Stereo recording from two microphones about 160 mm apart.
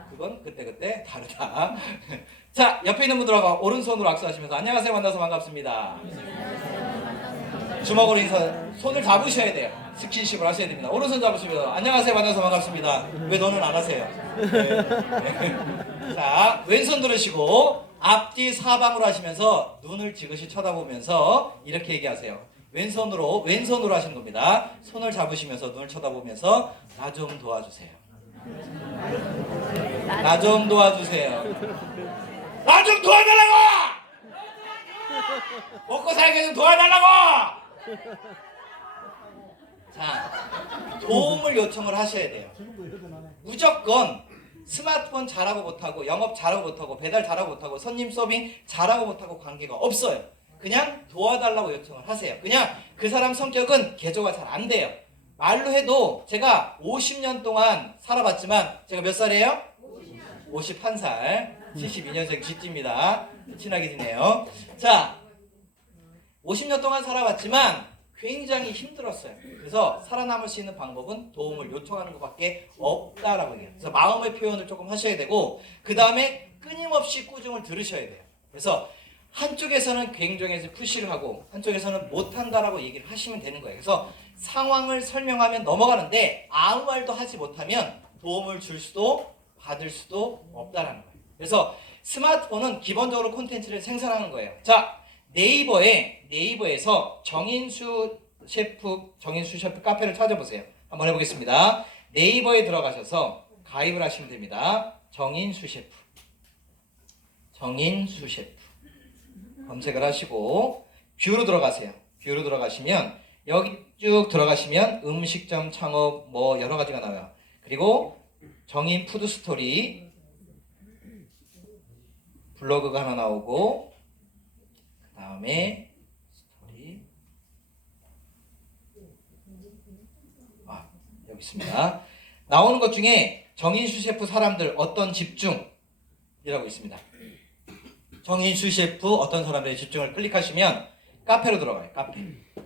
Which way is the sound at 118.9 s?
30° right (ahead or behind).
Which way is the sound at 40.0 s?
30° right (ahead or behind).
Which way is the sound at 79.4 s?
30° right (ahead or behind).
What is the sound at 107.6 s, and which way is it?
Speech, 30° right (ahead or behind).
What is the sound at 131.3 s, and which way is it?
A man's voice, 30° right (ahead or behind).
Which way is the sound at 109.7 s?
30° right (ahead or behind).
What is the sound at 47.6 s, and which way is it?
A man's voice, 30° right (ahead or behind).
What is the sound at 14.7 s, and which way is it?
Speech, 5° left (ahead or behind).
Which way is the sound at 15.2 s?
30° right (ahead or behind).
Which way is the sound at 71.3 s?
30° right (ahead or behind).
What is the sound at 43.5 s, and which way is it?
Speech, 30° right (ahead or behind).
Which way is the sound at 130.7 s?
30° right (ahead or behind).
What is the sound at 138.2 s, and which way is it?
A man's voice, 30° right (ahead or behind).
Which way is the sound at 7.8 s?
30° right (ahead or behind).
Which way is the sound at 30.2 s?
30° right (ahead or behind).